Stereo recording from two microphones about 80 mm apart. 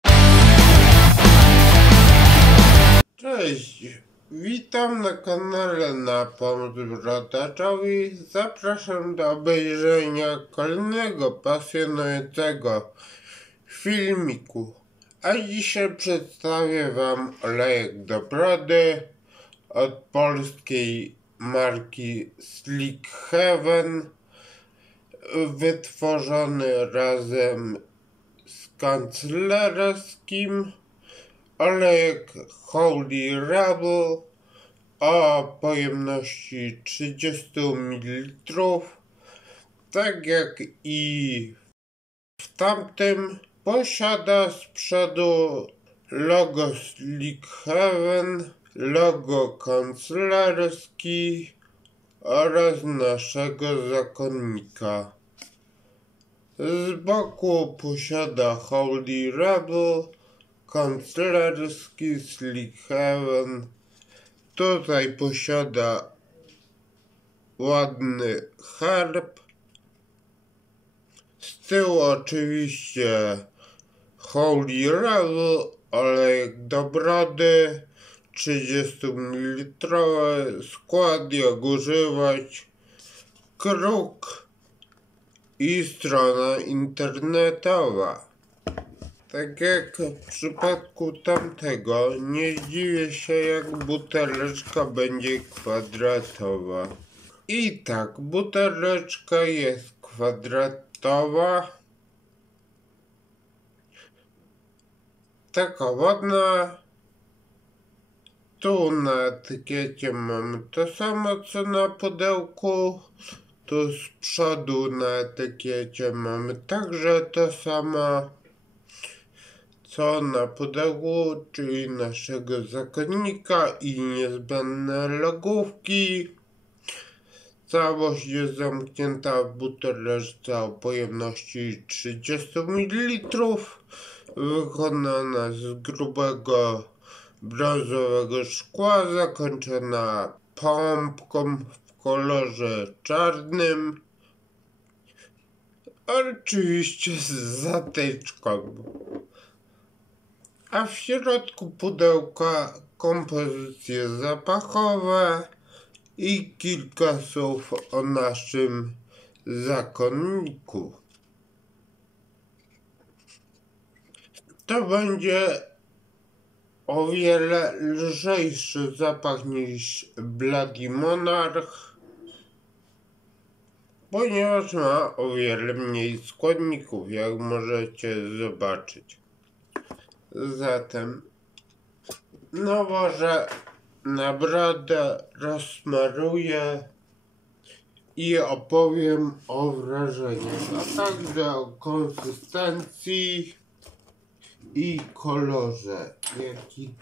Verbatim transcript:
Cześć, witam na kanale Na Pomoc Brodaczowi. Zapraszam do obejrzenia kolejnego pasjonującego filmiku. A dzisiaj przedstawię Wam olejek do brody od polskiej marki Slick Heaven, wytworzony razem z kancelarskim. Olejek Holy Rebel o pojemności trzydzieści mililitrów, tak jak i w tamtym. Posiada z przodu logo Slick Heaven, logo kancelarskie oraz naszego zakonnika. Z boku posiada Holy Rebel, kancelarski Slick Heaven. Tutaj posiada ładny herb. Z tyłu oczywiście Holy Rebel, olejek do brody, trzydzieści mililitrów, skład, jak używać, kruk i strona internetowa. Tak jak w przypadku tamtego, nie zdziwię się, jak buteleczka będzie kwadratowa. I tak, buteleczka jest kwadratowa. Taka ładna. Tu na etykiecie mamy to samo co na pudełku. Tu z przodu na etykiecie mamy także to samo co na pudełku, czyli naszego zakonnika i niezbędne logówki. Całość jest zamknięta w buteleczce o pojemności trzydzieści mililitrów, wykonana z grubego brązowego szkła, zakończona pompką w kolorze czarnym, oczywiście z zatyczką. A w środku pudełka kompozycje zapachowe i kilka słów o naszym zakonniku. To będzie o wiele lżejszy zapach niż Bloody Monarch, ponieważ ma o wiele mniej składników, jak możecie zobaczyć. Zatem nałożę na brodę, rozsmaruję i opowiem o wrażeniach, a także o konsystencji i kolorze, jaki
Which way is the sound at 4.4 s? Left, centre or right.
Centre.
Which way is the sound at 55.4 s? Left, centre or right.
Centre.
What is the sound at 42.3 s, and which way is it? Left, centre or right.
Speech, centre.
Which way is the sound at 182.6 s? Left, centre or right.
Centre.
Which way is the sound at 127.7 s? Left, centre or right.
Centre.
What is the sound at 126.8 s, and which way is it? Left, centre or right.
Throat clearing, centre.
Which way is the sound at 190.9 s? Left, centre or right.
Right.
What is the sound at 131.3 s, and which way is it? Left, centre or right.
Speech, centre.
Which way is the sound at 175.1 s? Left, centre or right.
Centre.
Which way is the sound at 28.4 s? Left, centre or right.
Centre.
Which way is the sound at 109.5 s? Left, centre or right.
Centre.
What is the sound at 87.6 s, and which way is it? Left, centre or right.
Speech, centre.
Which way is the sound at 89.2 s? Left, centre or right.
Centre.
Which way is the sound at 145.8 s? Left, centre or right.
Centre.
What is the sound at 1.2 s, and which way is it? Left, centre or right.
Music, centre.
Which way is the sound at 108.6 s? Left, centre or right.
Centre.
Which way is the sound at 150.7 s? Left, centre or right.
Centre.